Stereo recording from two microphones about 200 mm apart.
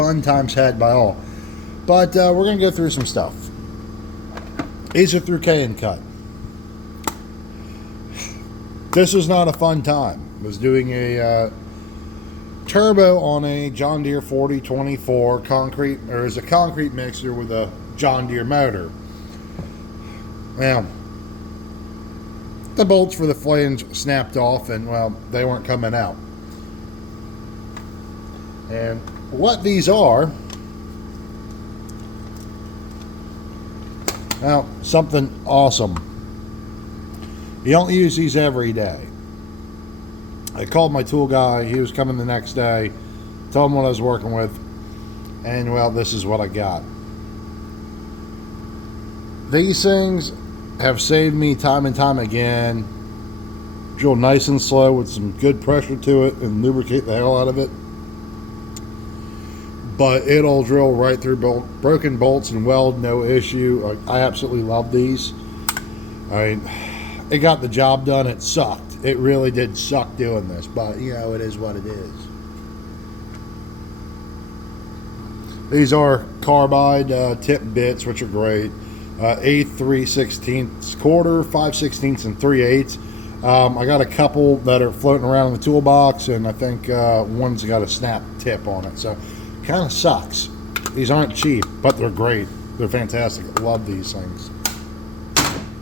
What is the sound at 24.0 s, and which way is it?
Speech, 50° left (ahead or behind).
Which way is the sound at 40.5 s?
35° left (ahead or behind).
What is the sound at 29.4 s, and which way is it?
Speech, 55° left (ahead or behind).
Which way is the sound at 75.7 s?
15° left (ahead or behind).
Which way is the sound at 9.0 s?
35° left (ahead or behind).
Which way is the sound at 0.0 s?
50° left (ahead or behind).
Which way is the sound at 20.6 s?
45° left (ahead or behind).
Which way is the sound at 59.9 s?
45° left (ahead or behind).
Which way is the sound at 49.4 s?
20° left (ahead or behind).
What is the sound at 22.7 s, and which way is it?
A woman's voice, 50° left (ahead or behind).